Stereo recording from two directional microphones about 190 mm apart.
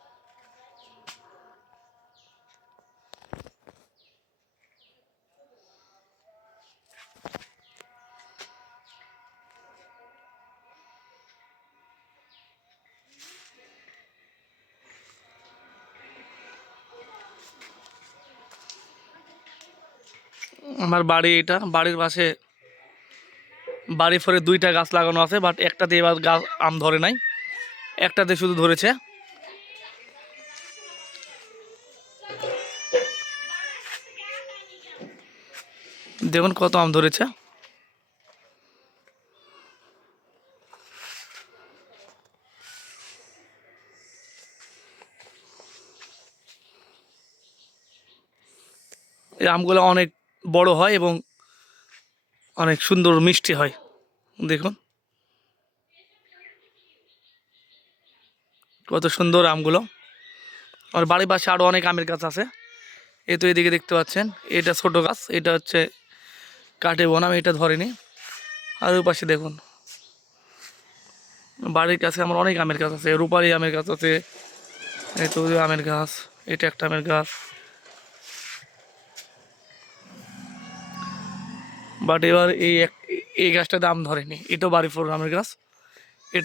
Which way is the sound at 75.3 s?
5° left (ahead or behind).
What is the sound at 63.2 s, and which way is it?
Speech, centre (ahead or behind).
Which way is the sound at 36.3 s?
5° right (ahead or behind).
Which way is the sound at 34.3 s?
35° left (ahead or behind).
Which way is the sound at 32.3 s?
35° left (ahead or behind).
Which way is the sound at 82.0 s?
Centre (ahead or behind).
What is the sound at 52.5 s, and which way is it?
Speech, 10° right (ahead or behind).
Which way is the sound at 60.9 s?
5° right (ahead or behind).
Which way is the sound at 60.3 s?
Centre (ahead or behind).